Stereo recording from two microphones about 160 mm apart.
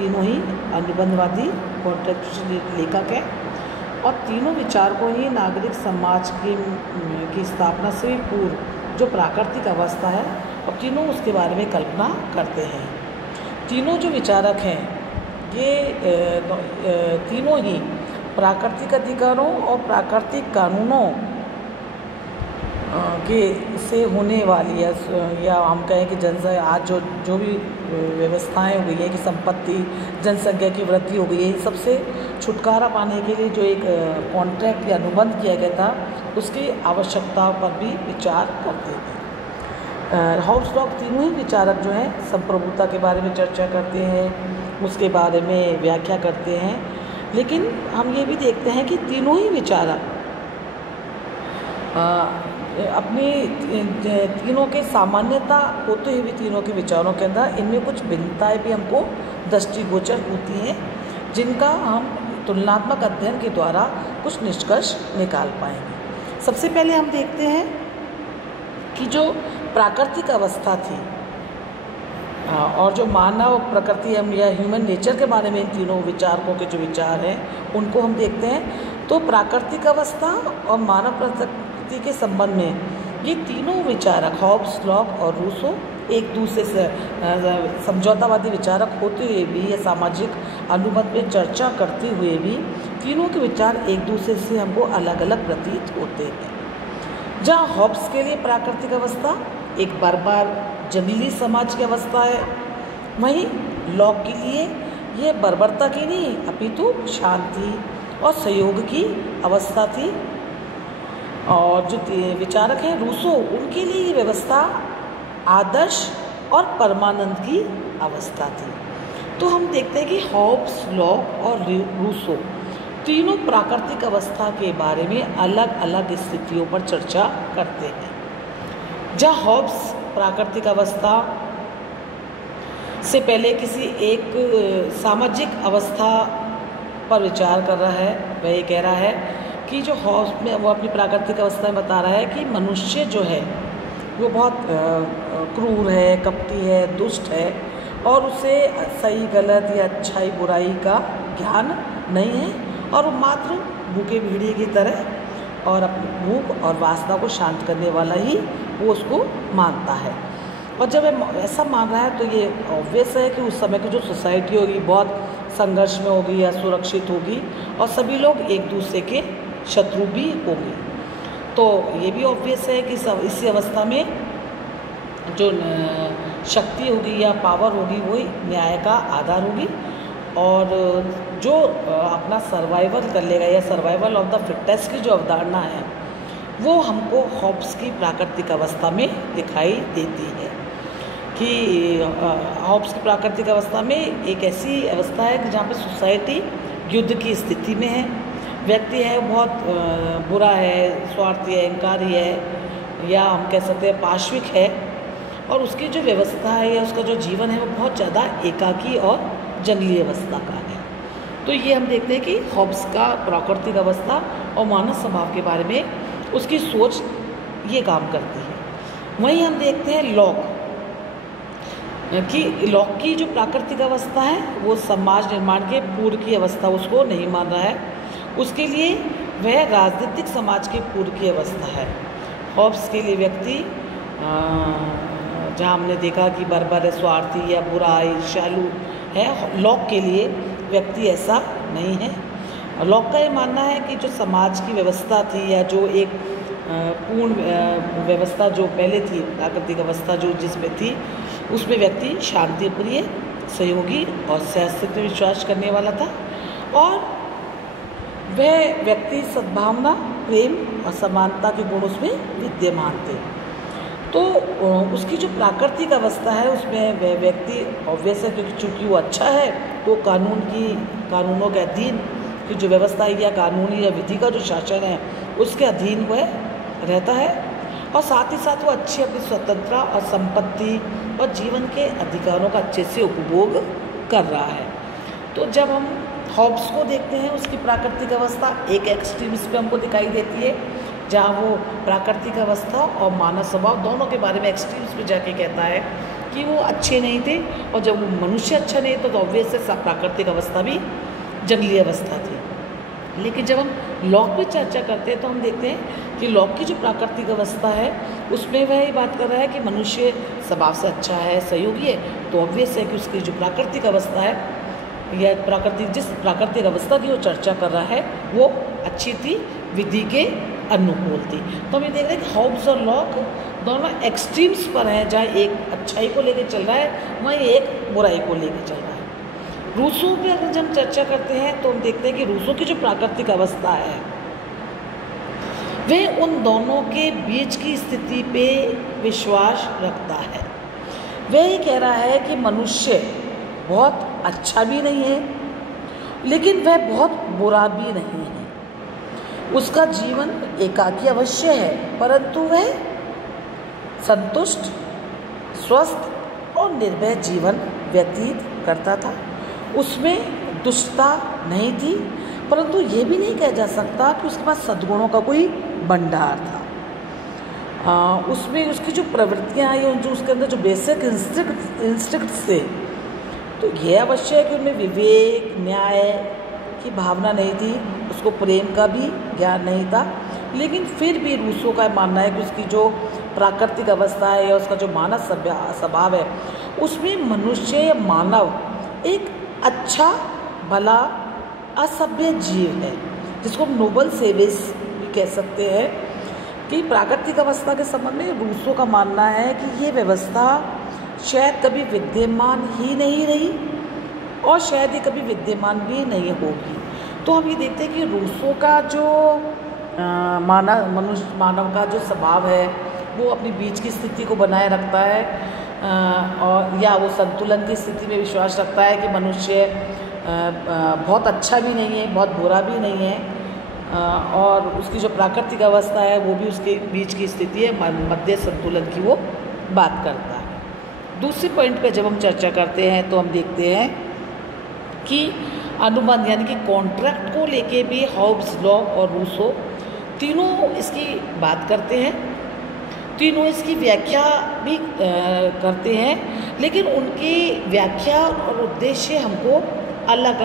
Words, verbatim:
तीनों ही निबंधवादी कॉन्टेक्स्ट लेखक हैं और तीनों विचारकों ही नागरिक समाज की की स्थापना से पूर्व जो प्राकृतिक अवस्था है और तीनों उसके बारे में कल्पना करते हैं। तीनों जो विचारक हैं ये तीनों ही प्राकृतिक अधिकारों और प्राकृतिक कानूनों के से होने वाली है, या हम कहें कि जनसंख्या आज जो जो भी व्यवस्थाएं हो गई है कि संपत्ति जनसंख्या की वृद्धि हो गई है, इन सबसे छुटकारा पाने के लिए जो एक कॉन्ट्रैक्ट या अनुबंध किया गया था उसकी आवश्यकताओं पर भी विचार करते हैं। हाउस लॉक तीनों ही विचारक जो हैं संप्रभुता के बारे में चर्चा करते हैं, उसके बारे में व्याख्या करते हैं, लेकिन हम ये भी देखते हैं कि तीनों ही विचारक अपनी तीनों के सामान्यता होते हुए भी तीनों के विचारों के अंदर इनमें कुछ भिन्नताएं भी हमको दृष्टिगोचर होती हैं, जिनका हम तुलनात्मक अध्ययन के द्वारा कुछ निष्कर्ष निकाल पाएंगे। सबसे पहले हम देखते हैं कि जो प्राकृतिक अवस्था थी और जो मानव प्रकृति हम या ह्यूमन नेचर के बारे में इन तीनों विचारकों के जो विचार हैं उनको हम देखते हैं, तो प्राकृतिक अवस्था और मानव प्रकृति के संबंध में ये तीनों विचारक हॉब्स, लॉक और रूसो एक दूसरे से समझौतावादी विचारक होते हुए भी या सामाजिक अनुबंध में चर्चा करते हुए भी तीनों के विचार एक दूसरे से हमको अलग अलग प्रतीत होते हैं। जहाँ हॉब्स के लिए प्राकृतिक अवस्था एक बार बार जंगली समाज की अवस्था है, वहीं लॉक के लिए ये बर्बरता की नहीं अपितु शांति और सहयोग की अवस्था थी। और जो विचारक हैं रूसो, उनके लिए ये व्यवस्था आदर्श और परमानंद की अवस्था थी। तो हम देखते हैं कि हॉब्स, लॉक और रूसो तीनों प्राकृतिक अवस्था के बारे में अलग अलग स्थितियों पर चर्चा करते हैं। जहाँ हॉब्स प्राकृतिक अवस्था से पहले किसी एक सामाजिक अवस्था पर विचार कर रहा है, वह ये कह रहा है कि जो हॉब्स में वो अपनी प्राकृतिक अवस्था में बता रहा है कि मनुष्य जो है वो बहुत क्रूर है, कपटी है, दुष्ट है और उसे सही गलत या अच्छाई बुराई का ज्ञान नहीं है और वो मात्र भूखे भेड़िए की तरह और अपनी भूख और वासना को शांत करने वाला ही वो उसको मानता है। और जब ऐसा मान रहा है तो ये ऑब्वियस है कि उस समय की जो सोसाइटी होगी बहुत संघर्ष में होगी या सुरक्षित होगी और सभी लोग एक दूसरे के शत्रु भी होंगे। तो ये भी ऑब्वियस है कि सब इसी अवस्था में जो शक्ति होगी या पावर होगी वही न्याय का आधार होगी और जो अपना सर्वाइवल कर लेगा या सर्वाइवल ऑफ द फिटेस्ट की जो अवधारणा है वो हमको हॉब्स की प्राकृतिक अवस्था में दिखाई देती है कि हॉब्स की प्राकृतिक अवस्था में एक ऐसी अवस्था है कि जहाँ पे सोसाइटी युद्ध की स्थिति में है, व्यक्ति है बहुत बुरा है, स्वार्थी है, अहंकारी है या हम कह सकते हैं पाशविक है और उसकी जो व्यवस्था है या उसका जो जीवन है वो बहुत ज़्यादा एकाकी और जंगली अवस्था का है। तो ये हम देखते हैं कि हॉब्स का प्राकृतिक अवस्था और मानव स्वभाव के बारे में उसकी सोच ये काम करती है। वहीं हम देखते हैं लॉक कि लॉक की जो प्राकृतिक अवस्था है वो समाज निर्माण के पूर्व की अवस्था उसको नहीं मान रहा है, उसके लिए वह राजनीतिक समाज के पूर्व की अवस्था है। हॉब्स के लिए व्यक्ति जहाँ हमने देखा कि बर्बर स्वार्थी या बुरा ईर्ष्यालु है, लॉक के लिए व्यक्ति ऐसा नहीं है। लॉक का ये मानना है कि जो समाज की व्यवस्था थी या जो एक पूर्ण व्यवस्था जो पहले थी, प्राकृतिक अवस्था जो जिसमें थी, उसमें व्यक्ति शांतिप्रिय, सहयोगी और सहअस्तित्व में विश्वास करने वाला था और वह व्यक्ति सद्भावना, प्रेम और समानता के गुण उसमें विद्यमान थे। तो उसकी जो प्राकृतिक अवस्था है उसमें वह व्यक्ति ऑब्वियस है, क्योंकि चूँकि वो अच्छा है तो कानून की कानूनों के अधीन की जो व्यवस्था है या कानूनी या विधि का जो शासन है उसके अधीन वह रहता है और साथ ही साथ वो अच्छी अपनी स्वतंत्रता और संपत्ति और जीवन के अधिकारों का अच्छे से उपभोग कर रहा है। तो जब हम हॉब्स को देखते हैं, उसकी प्राकृतिक अवस्था एक एक्सट्रीम्स पे हमको दिखाई देती है, जहाँ वो प्राकृतिक अवस्था और मानव स्वभाव दोनों के बारे में एक्सट्रीम्स पे जाके कहता है कि वो अच्छे नहीं थे, और जब वो मनुष्य अच्छा नहीं तो, तो ऑब्वियस है प्राकृतिक अवस्था भी जंगली अवस्था थी। लेकिन जब हम लॉक पे चर्चा करते हैं तो हम देखते हैं कि लॉक की जो प्राकृतिक अवस्था है उसमें वह ये बात कर रहा है कि मनुष्य स्वभाव से अच्छा है, सहयोगी है, तो ऑब्वियस है कि उसकी जो प्राकृतिक अवस्था है या प्राकृतिक जिस प्राकृतिक अवस्था की वो चर्चा कर रहा है वो अच्छी थी, विधि के अनुकूल थी। तो हम ये देख रहे हैं कि हॉब्स और लॉक दोनों एक्सट्रीम्स पर हैं, जहाँ एक अच्छाई को लेकर चल रहा है वहीं एक बुराई को लेकर चल रहा है। रूसों पे अगर जब हम चर्चा करते हैं तो हम देखते हैं कि रूसों की जो प्राकृतिक अवस्था है वह उन दोनों के बीच की स्थिति पे विश्वास रखता है। वह ये कह रहा है कि मनुष्य बहुत अच्छा भी नहीं है लेकिन वह बहुत बुरा भी नहीं है। उसका जीवन एकाकी अवश्य है परंतु वह संतुष्ट, स्वस्थ और निर्भय जीवन व्यतीत करता था। उसमें दुष्टता नहीं थी परंतु ये भी नहीं कहा जा सकता कि उसके पास सद्गुणों का कोई भंडार था। आ, उसमें उसकी जो प्रवृत्तियाँ हैं, जो उसके अंदर जो बेसिक इंस्टिंक्ट इंस्टिंक्ट्स थे, तो ये अवश्य है कि उनमें विवेक, न्याय की भावना नहीं थी, उसको प्रेम का भी ज्ञान नहीं था। लेकिन फिर भी रूसों का मानना है कि उसकी जो प्राकृतिक अवस्था है या उसका जो मानव स्वभाव है उसमें मनुष्य या मानव एक अच्छा, भला, असभ्य जीव है, जिसको हम नोबल सेवेज भी कह सकते हैं। कि प्राकृतिक अवस्था के संबंध में रूसों का मानना है कि ये व्यवस्था शायद कभी विद्यमान ही नहीं रही और शायद ये कभी विद्यमान भी नहीं होगी। तो हम ये देखते हैं कि रूसों का जो मानव मनुष्य मानव का जो स्वभाव है वो अपनी बीच की स्थिति को बनाए रखता है आ, और या वो संतुलन की स्थिति में विश्वास रखता है कि मनुष्य आ, आ, बहुत अच्छा भी नहीं है, बहुत बुरा भी नहीं है, आ, और उसकी जो प्राकृतिक अवस्था है वो भी उसके बीच की स्थिति है, मध्य संतुलन की वो बात करता है। दूसरे पॉइंट पे जब हम चर्चा करते हैं तो हम देखते हैं कि अनुबंध यानी कि कॉन्ट्रैक्ट को लेके भी हॉब्स, लॉक और रूसो तीनों इसकी बात करते हैं, तीनों इसकी व्याख्या भी आ, करते हैं, लेकिन उनकी व्याख्या और उद्देश्य हमको अलग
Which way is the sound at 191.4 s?
45° right (ahead or behind).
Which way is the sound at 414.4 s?
35° right (ahead or behind).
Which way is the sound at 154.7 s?
45° right (ahead or behind).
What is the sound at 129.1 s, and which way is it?
A woman's voice, 45° right (ahead or behind).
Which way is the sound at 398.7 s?
30° right (ahead or behind).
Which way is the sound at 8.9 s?
45° right (ahead or behind).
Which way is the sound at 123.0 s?
35° right (ahead or behind).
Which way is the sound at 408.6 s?
30° right (ahead or behind).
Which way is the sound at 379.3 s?
35° right (ahead or behind).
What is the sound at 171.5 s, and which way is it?
Speech, 45° right (ahead or behind).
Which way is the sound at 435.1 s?
35° right (ahead or behind).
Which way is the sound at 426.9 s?
45° right (ahead or behind).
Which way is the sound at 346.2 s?
30° right (ahead or behind).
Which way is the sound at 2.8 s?
45° right (ahead or behind).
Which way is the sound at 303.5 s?
50° right (ahead or behind).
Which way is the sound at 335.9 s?
50° right (ahead or behind).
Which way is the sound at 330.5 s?
50° right (ahead or behind).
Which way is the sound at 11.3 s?
40° right (ahead or behind).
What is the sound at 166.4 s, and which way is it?
A woman's voice, 35° right (ahead or behind).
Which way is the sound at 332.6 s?
40° right (ahead or behind).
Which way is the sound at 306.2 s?
50° right (ahead or behind).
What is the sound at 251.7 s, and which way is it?
A woman's voice, 50° right (ahead or behind).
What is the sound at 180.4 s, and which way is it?
Speech, 45° right (ahead or behind).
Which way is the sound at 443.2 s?
45° right (ahead or behind).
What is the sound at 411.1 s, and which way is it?
A man's voice, 35° right (ahead or behind).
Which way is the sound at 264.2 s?
35° right (ahead or behind).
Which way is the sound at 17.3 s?
35° right (ahead or behind).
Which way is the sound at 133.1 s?
45° right (ahead or behind).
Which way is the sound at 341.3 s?
35° right (ahead or behind).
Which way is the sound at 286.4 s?
45° right (ahead or behind).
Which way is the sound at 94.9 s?
35° right (ahead or behind).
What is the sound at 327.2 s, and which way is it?
A woman's voice, 40° right (ahead or behind).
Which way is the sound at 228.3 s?
45° right (ahead or behind).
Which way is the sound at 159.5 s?
40° right (ahead or behind).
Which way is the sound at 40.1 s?
35° right (ahead or behind).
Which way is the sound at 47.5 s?
35° right (ahead or behind).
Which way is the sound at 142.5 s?
35° right (ahead or behind).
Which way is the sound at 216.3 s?
40° right (ahead or behind).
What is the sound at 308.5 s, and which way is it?
A woman's voice, 45° right (ahead or behind).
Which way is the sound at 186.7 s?
45° right (ahead or behind).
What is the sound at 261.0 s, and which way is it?
A man's voice, 40° right (ahead or behind).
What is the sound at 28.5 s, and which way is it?
A woman's voice, 35° right (ahead or behind).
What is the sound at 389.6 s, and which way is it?
A woman's voice, 35° right (ahead or behind).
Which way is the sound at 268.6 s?
35° right (ahead or behind).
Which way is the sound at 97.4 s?
35° right (ahead or behind).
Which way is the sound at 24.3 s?
35° right (ahead or behind).